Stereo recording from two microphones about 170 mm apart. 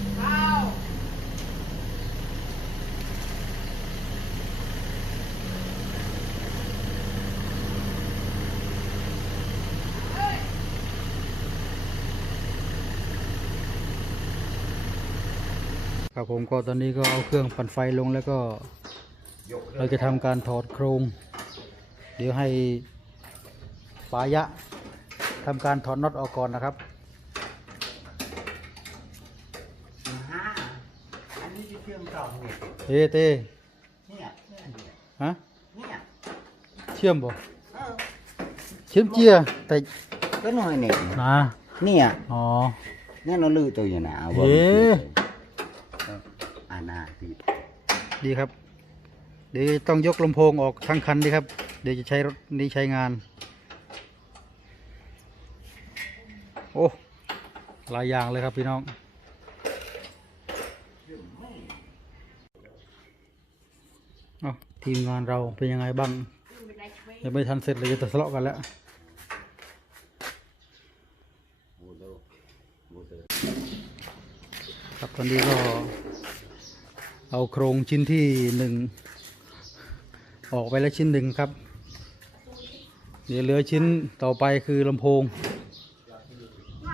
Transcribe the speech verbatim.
ครับผมก็ตอนนี้ก็เอาเครื่องปั่นไฟลงแล้วก็เราจะทำการถอดโครงเดี๋ยวให้ปายะทำการถอดน็อตออกก่อนนะครับอันนี้เป็นเครื่องเก่าเนี่ยเต้เต้เนี่ยฮะเนี่ยเชื่อมบ่เชื่อมเจียแต่ก็น้อยเนี่ยนะเนี่ยอ๋อเนี่ยเราลื้อตัวอย่างน่ะเอาบ่ดีครับเดี๋ยวต้องยกลำโพงออกทั้งคันดีครับเดี๋ยวจะใช้รถนี้ใช้งานโอ้หลายอย่างเลยครับพี่น้องเอาทีมงานเราเป็นยังไงบ้างยังไม่ทันเสร็จเลยจะทะเลาะกันแล้วครับตอนนี้ก็เอาโครงชิ้นที่หนึ่งออกไปแล้วชิ้นหนึ่งครับเดี๋ยวเหลือชิ้นต่อไปคือลำโพง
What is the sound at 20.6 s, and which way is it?
Speech, 10° left (ahead or behind).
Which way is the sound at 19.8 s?
Centre (ahead or behind).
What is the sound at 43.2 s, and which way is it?
Speech, 45° left (ahead or behind).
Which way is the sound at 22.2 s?
5° right (ahead or behind).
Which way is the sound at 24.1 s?
Centre (ahead or behind).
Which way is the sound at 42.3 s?
25° left (ahead or behind).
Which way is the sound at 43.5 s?
25° left (ahead or behind).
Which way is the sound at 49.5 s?
5° right (ahead or behind).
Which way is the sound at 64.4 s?
10° right (ahead or behind).